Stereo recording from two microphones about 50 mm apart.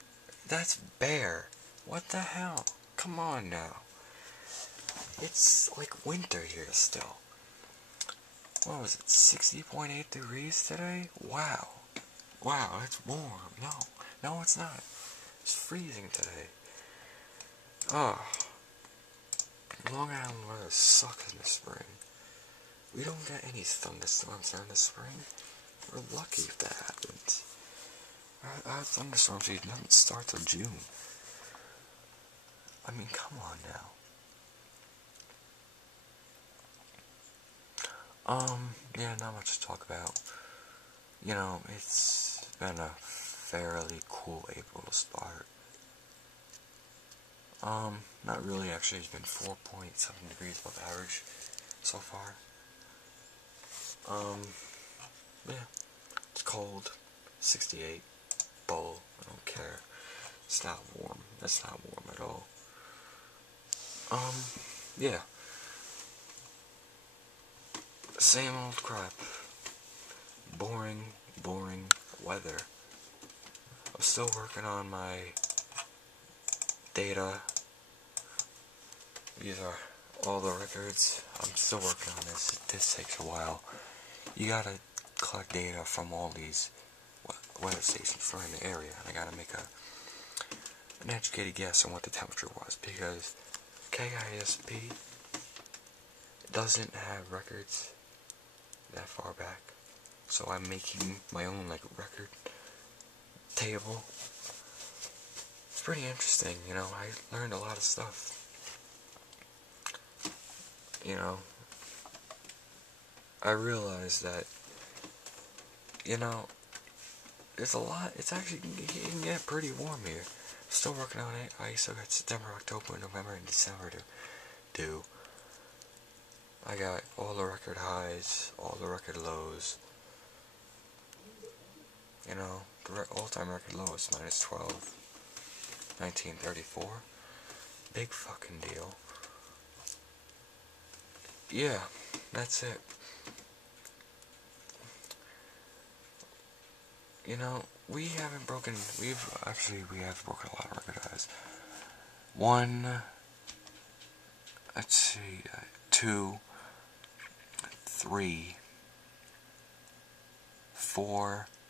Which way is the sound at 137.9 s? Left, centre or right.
Centre.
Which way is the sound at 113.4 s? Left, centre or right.
Right.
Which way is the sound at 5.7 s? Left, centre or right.
Right.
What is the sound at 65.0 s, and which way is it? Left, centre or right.
Speech, right.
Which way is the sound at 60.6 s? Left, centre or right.
Right.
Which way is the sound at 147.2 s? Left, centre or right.
Centre.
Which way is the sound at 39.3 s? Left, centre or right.
Right.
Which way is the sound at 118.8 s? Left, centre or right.
Centre.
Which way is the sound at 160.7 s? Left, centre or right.
Centre.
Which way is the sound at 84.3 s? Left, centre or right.
Left.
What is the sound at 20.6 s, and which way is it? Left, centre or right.
Speech, right.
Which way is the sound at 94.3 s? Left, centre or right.
Centre.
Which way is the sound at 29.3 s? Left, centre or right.
Right.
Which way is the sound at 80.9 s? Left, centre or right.
Right.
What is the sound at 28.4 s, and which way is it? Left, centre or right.
Speech, right.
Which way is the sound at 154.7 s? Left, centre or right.
Centre.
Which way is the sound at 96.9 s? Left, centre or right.
Centre.